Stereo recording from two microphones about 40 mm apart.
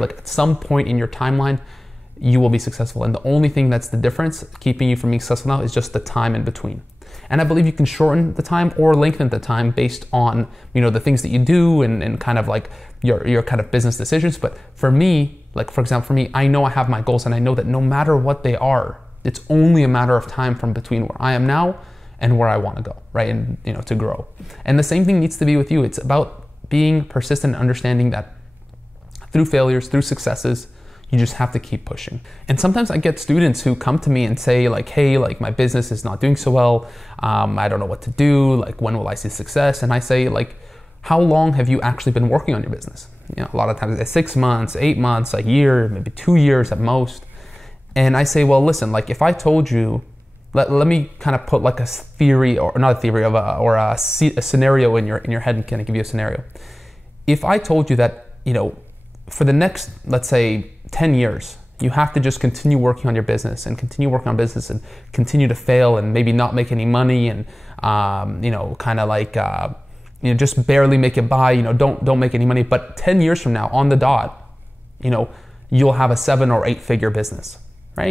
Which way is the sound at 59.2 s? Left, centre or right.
Centre.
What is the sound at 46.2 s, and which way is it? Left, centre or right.
Speech, centre.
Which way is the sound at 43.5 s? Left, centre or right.
Centre.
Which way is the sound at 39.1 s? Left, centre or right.
Centre.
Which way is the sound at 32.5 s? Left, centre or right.
Centre.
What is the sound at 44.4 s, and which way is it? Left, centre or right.
Speech, centre.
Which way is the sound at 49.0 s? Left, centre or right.
Centre.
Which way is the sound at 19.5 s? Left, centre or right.
Centre.